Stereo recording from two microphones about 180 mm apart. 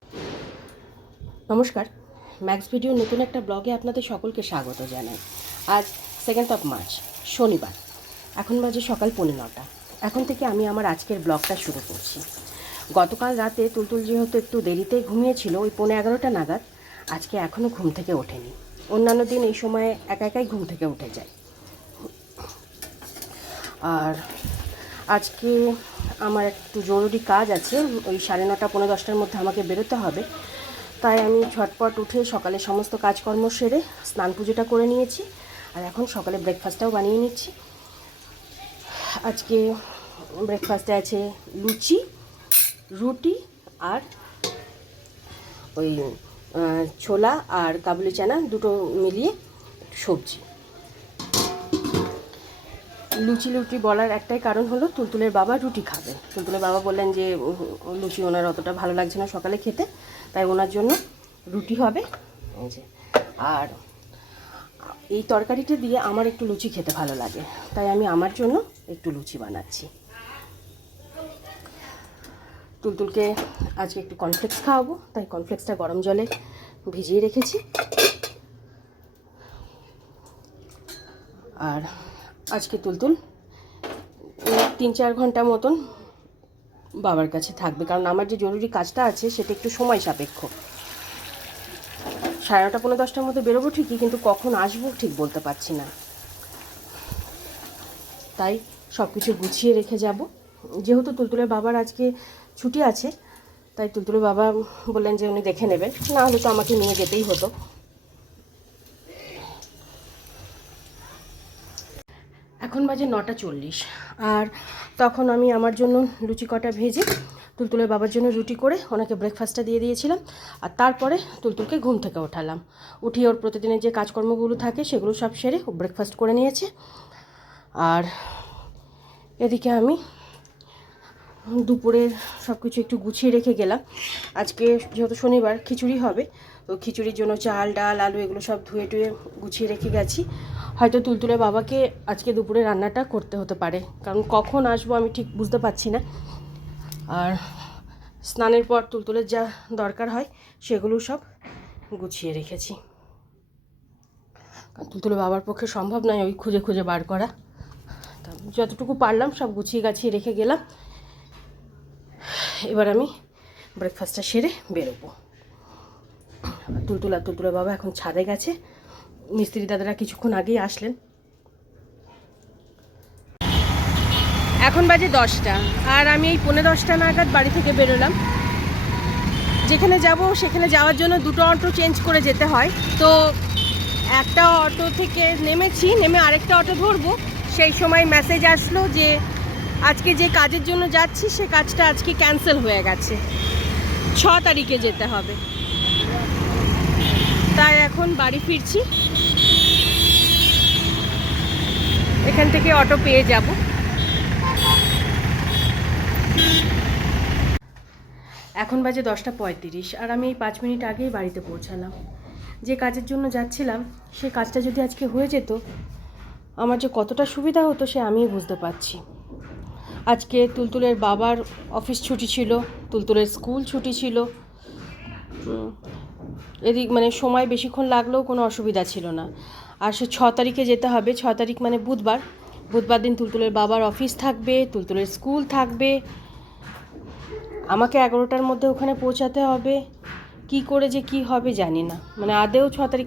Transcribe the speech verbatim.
নমস্কার, max video নতুন একটা ব্লগে আপনাদের সকলকে স্বাগত জানাই। আজ সেকেন্ড অফ মার্চ শনিবার, এখন বাজে সকাল পৌনে নটা। এখন থেকে আমি আমার আজকের ব্লগটা শুরু করছি। গতকাল রাতে তুলতুল যেহেতু একটু দেরিতে ঘুমিয়েছিল, ওই পৌনে এগারোটা নাগাদ, আজকে এখনও ঘুম থেকে ওঠেনি। অন্যান্য দিন এই সময়ে একা একাই ঘুম থেকে উঠে যায়। আর আজকে আমার একটু জরুরি কাজ আছে, ওই সাড়ে নটা পৌনে দশটার মধ্যে আমাকে বেরোতে হবে। তাই আমি ঝটপট উঠে সকালে সমস্ত কাজকর্ম সেরে স্নান পুজোটা করে নিয়েছি। আর এখন সকালে ব্রেকফাস্টটাও বানিয়ে নিচ্ছি। আজকে ব্রেকফাস্টে আছে লুচি, রুটি আর ওই ছোলা আর কাবুলি চানা দুটো মিলিয়ে সবজি। লুচি লুচি বলার একটাই কারণ হলো তুলতুলের বাবা রুটি খাবে। তুলতুলের বাবা বললেন যে লুচি ওনার অতটা ভালো লাগছে না সকালে খেতে, তাই ওনার জন্য রুটি হবে। আর এই তরকারিটা দিয়ে আমার একটু লুচি খেতে ভালো লাগে, তাই আমি আমার জন্য একটু লুচি বানাচ্ছি। তুলতুলকে আজকে একটু কর্নফ্লেক্স খাওয়াবো, তাই কর্নফ্লেক্সটা গরম জলে ভিজিয়ে রেখেছি। আর আজকে তুলতুল তিন চার ঘন্টা মতন বাবার কাছে থাকবে, কারণ আমার যে জরুরি কাজটা আছে সেটা একটু সময় সাপেক্ষ। সাড়ে নটা পনেরো দশটার মধ্যে বেরোবো ঠিকই, কিন্তু কখন আসবো ঠিক বলতে পারছি না। তাই সব কিছু গুছিয়ে রেখে যাব। যেহেতু তুলতুলের বাবার আজকে ছুটি আছে, তাই তুলতুলের বাবা বললেন যে উনি দেখে নেবেন, না হলে তো আমাকে নিয়ে যেতেই হতো। এখন বাজে নটা চল্লিশ, আর তখন আমি আমার জন্য লুচি কটা ভেজে তুলতুলের বাবার জন্য রুটি করে ওনাকে ব্রেকফাস্টটা দিয়ে দিয়েছিলাম। আর তারপরে তুলতুলকে ঘুম থেকে ওঠালাম। উঠিয়ে ওর প্রতিদিনের যে কাজকর্মগুলো থাকে সেগুলো সব সেরে ও ব্রেকফাস্ট করে নিয়েছে। আর এদিকে আমি দুপুরের সব কিছু একটু গুছিয়ে রেখে গেলাম। আজকে যেহেতু শনিবার খিচুড়ি হবে, তো খিচুড়ির জন্য চাল ডাল আলু এগুলো সব ধুয়ে টুয়ে গুছিয়ে রেখে গেছি। হয়তো তুলতুলের বাবাকে আজকে দুপুরে রান্নাটা করতে হতে পারে, কারণ কখন আসবো আমি ঠিক বুঝতে পারছি না। আর স্নানের পর তুলতুলের যা দরকার হয় সেগুলো সব গুছিয়ে রেখেছি। তুলতুলের বাবার পক্ষে সম্ভব নয় ওই খুঁজে খুঁজে বার করা, তা যতটুকু পারলাম সব গুছিয়ে গাছিয়ে রেখে গেলাম। এবার আমি ব্রেকফাস্টটা সেরে বেরোবো। তুলতুল আর তুলতুলের বাবা এখন ছাদে গেছে। মিস্ত্রি দাদারা কিছুক্ষণ আগেই আসলেন। এখন বাজে দশটা, আর আমি এই পৌনে দশটা নাগাদ বাড়ি থেকে বেরোলাম। যেখানে যাব সেখানে যাওয়ার জন্য দুটো অটো চেঞ্জ করে যেতে হয়, তো একটা অটো থেকে নেমেছি, নেমে আরেকটা অটো ধরবো। সেই সময় মেসেজ আসলো যে আজকে যে কাজের জন্য যাচ্ছি সে কাজটা আজকে ক্যান্সেল হয়ে গেছে, ছ তারিখে যেতে হবে। তাই এখন বাড়ি ফিরছি। এখান থেকে অটো পেয়ে যাব। এখন বাজে দশটা পঁয়ত্রিশ, আর আমি এই পাঁচ মিনিট আগেই বাড়িতে পৌঁছালাম। যে কাজের জন্য যাচ্ছিলাম সে কাজটা যদি আজকে হয়ে যেত, আমার যে কতটা সুবিধা হতো সে আমিই বুঝতে পারছি। আজকে তুলতুলের বাবার অফিস ছুটি ছিল, তুলতুলের স্কুল ছুটি ছিল। এদিক মানে সময় বেশিক্ষণ লাগলেও কোনো অসুবিধা ছিল না। আর সে ছ তারিখে যেতে হবে। ছ তারিখ মানে বুধবার। বুধবার দিন তুলতুলের বাবার অফিস থাকবে, তুলতুলের স্কুল থাকবে। আমাকে এগারোটার মধ্যে ওখানে পৌঁছাতে হবে। কি করে যে কি হবে জানি না, মানে আদেও ছ তারিখ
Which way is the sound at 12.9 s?
5° right (ahead or behind).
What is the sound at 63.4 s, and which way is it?
Speech, 15° right (ahead or behind).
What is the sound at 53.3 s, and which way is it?
A woman's voice, 25° right (ahead or behind).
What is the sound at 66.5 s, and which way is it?
Speech, 25° right (ahead or behind).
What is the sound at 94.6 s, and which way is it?
A woman's voice, 20° right (ahead or behind).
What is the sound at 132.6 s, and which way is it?
Speech, 15° right (ahead or behind).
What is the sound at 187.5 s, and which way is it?
Speech, 10° left (ahead or behind).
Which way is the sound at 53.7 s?
10° right (ahead or behind).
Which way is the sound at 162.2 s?
5° right (ahead or behind).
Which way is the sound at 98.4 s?
25° right (ahead or behind).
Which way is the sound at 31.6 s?
15° right (ahead or behind).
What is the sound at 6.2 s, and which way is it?
Speech, 25° right (ahead or behind).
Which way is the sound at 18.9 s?
5° right (ahead or behind).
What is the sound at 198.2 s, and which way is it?
Speech, 35° left (ahead or behind).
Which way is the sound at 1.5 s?
20° right (ahead or behind).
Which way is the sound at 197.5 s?
20° left (ahead or behind).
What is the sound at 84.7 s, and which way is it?
Speech, 30° right (ahead or behind).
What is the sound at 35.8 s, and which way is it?
Speech, 20° right (ahead or behind).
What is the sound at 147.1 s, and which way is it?
Speech, centre (ahead or behind).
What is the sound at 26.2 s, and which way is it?
Speech, 10° right (ahead or behind).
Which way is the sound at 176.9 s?
15° left (ahead or behind).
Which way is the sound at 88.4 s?
20° right (ahead or behind).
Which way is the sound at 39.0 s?
25° right (ahead or behind).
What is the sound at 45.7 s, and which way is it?
Speech, 15° right (ahead or behind).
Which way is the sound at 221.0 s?
Centre (ahead or behind).